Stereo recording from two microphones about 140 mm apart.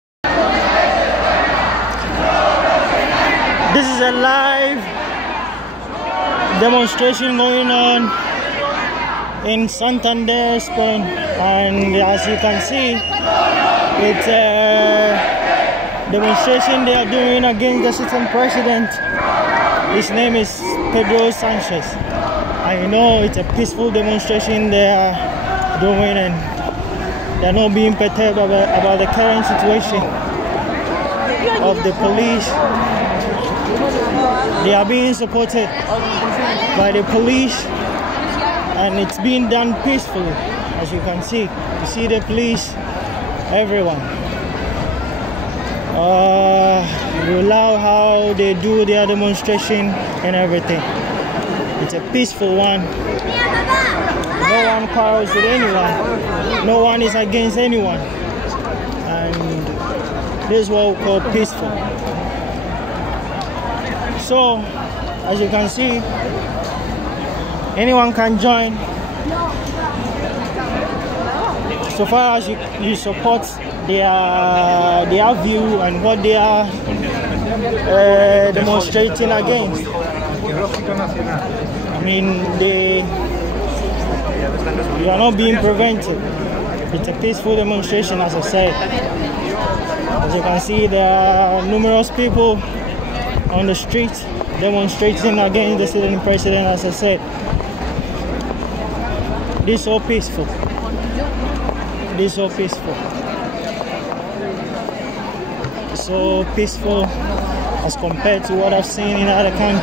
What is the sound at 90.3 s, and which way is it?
Speech, 45° right (ahead or behind).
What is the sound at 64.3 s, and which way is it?
Speech, 60° right (ahead or behind).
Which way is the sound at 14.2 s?
55° right (ahead or behind).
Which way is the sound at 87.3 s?
55° right (ahead or behind).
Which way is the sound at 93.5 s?
55° right (ahead or behind).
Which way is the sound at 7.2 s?
55° right (ahead or behind).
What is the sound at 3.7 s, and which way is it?
Music, 25° right (ahead or behind).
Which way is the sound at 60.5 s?
90° right.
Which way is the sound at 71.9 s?
50° right (ahead or behind).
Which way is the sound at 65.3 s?
50° right (ahead or behind).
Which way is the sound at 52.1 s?
90° right.